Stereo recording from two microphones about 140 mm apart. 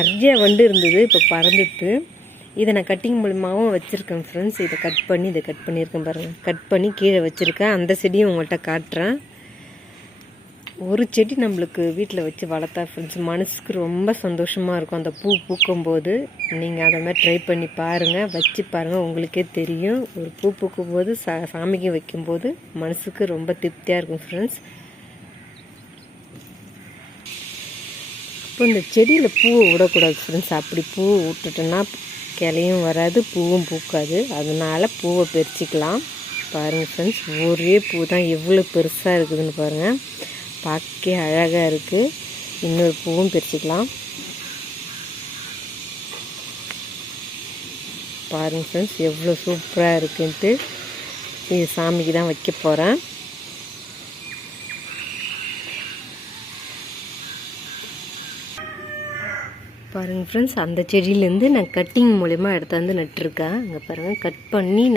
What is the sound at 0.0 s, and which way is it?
Speech, 10° left (ahead or behind).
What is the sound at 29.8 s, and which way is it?
Speech, 10° left (ahead or behind).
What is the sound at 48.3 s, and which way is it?
Speech, 5° left (ahead or behind).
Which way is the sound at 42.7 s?
15° left (ahead or behind).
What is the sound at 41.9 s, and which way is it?
Speech, 35° left (ahead or behind).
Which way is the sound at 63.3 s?
30° left (ahead or behind).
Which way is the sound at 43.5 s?
30° left (ahead or behind).